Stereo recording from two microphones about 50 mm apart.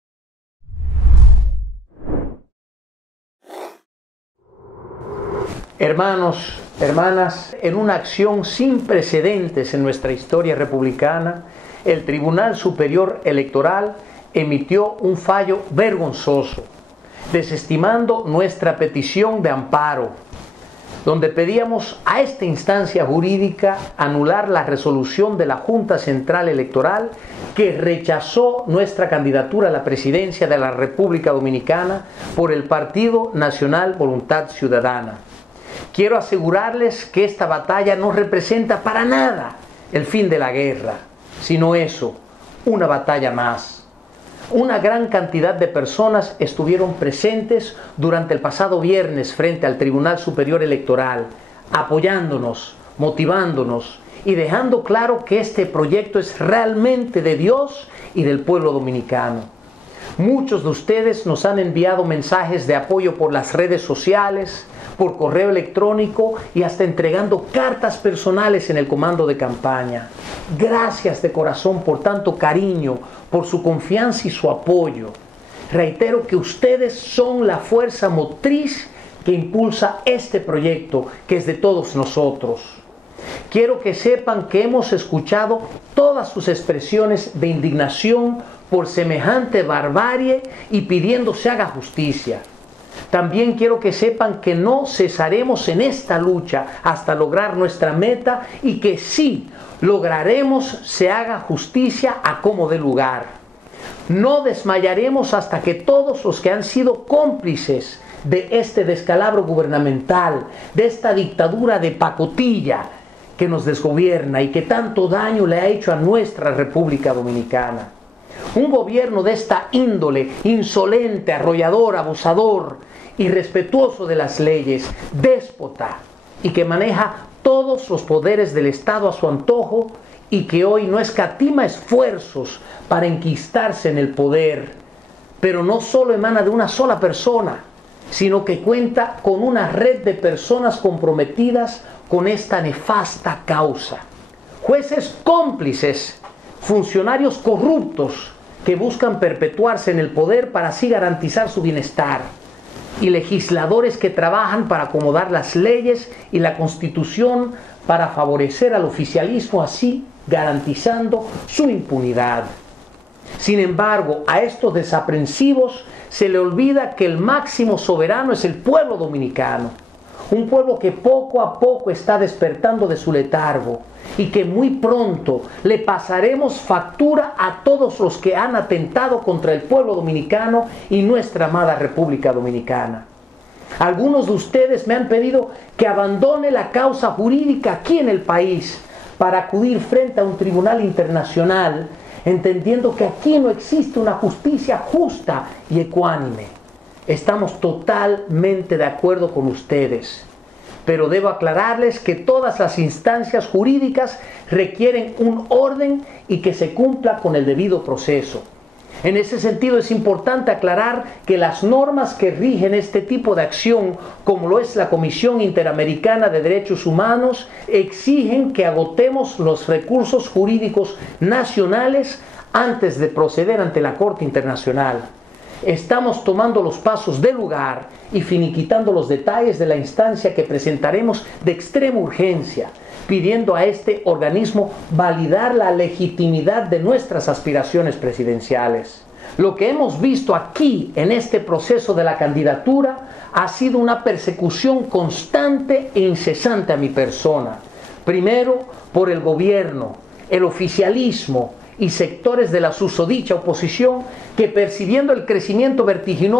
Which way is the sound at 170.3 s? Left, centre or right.
Centre.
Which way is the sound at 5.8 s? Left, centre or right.
Left.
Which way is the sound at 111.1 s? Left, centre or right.
Left.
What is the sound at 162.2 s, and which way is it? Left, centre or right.
Speech, left.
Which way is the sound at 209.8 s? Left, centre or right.
Left.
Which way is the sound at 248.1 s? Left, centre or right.
Left.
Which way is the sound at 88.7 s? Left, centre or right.
Left.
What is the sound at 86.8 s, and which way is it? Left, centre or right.
A woman's voice, left.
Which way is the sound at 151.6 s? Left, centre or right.
Left.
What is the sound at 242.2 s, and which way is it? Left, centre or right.
Speech, left.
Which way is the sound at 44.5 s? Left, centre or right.
Left.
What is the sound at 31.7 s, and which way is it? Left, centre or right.
Speech, left.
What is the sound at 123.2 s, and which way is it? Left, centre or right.
Speech, left.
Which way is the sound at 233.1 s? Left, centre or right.
Left.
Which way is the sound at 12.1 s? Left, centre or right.
Left.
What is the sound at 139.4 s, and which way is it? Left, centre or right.
Speech, left.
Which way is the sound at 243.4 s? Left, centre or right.
Left.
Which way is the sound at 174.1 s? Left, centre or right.
Left.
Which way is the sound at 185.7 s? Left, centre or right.
Left.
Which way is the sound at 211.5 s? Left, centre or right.
Left.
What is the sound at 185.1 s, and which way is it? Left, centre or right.
Speech, left.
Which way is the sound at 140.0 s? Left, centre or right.
Left.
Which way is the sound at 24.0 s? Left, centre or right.
Left.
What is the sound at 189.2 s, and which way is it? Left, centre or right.
Speech, left.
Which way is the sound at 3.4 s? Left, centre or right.
Centre.